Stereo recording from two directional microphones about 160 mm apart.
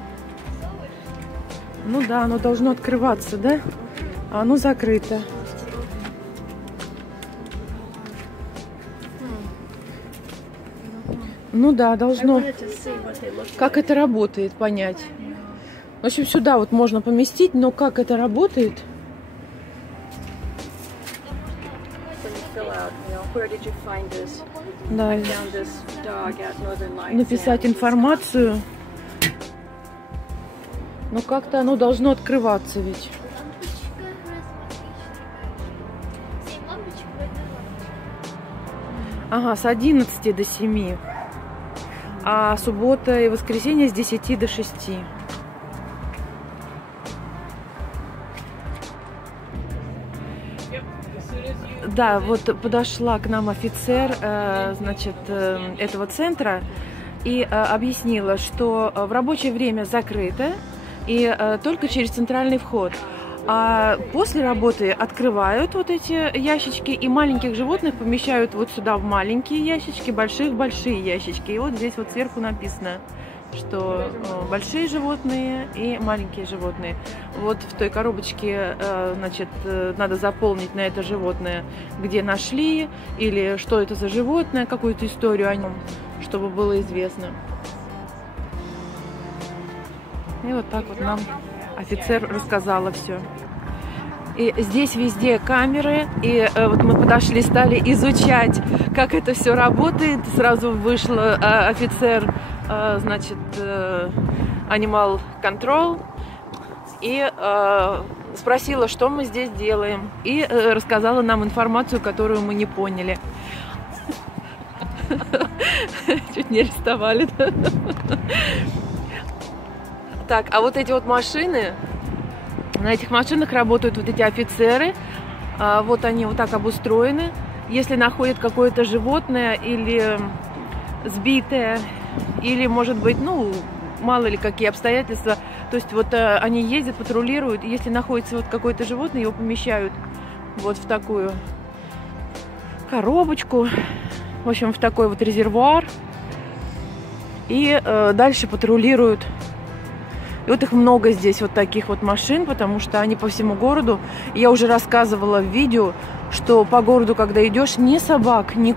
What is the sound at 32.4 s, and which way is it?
Speech, 20° left (ahead or behind).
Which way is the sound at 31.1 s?
5° right (ahead or behind).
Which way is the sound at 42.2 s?
10° left (ahead or behind).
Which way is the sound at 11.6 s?
25° left (ahead or behind).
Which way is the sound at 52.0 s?
10° left (ahead or behind).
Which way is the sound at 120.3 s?
Centre (ahead or behind).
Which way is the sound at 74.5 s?
15° left (ahead or behind).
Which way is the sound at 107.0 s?
Centre (ahead or behind).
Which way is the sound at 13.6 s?
Centre (ahead or behind).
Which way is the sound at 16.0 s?
30° left (ahead or behind).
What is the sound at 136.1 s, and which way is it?
Speech, centre (ahead or behind).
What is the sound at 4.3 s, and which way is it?
Speech, 10° left (ahead or behind).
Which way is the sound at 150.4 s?
15° left (ahead or behind).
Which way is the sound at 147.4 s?
10° left (ahead or behind).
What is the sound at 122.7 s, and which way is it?
Speech, 5° left (ahead or behind).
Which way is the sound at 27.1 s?
5° right (ahead or behind).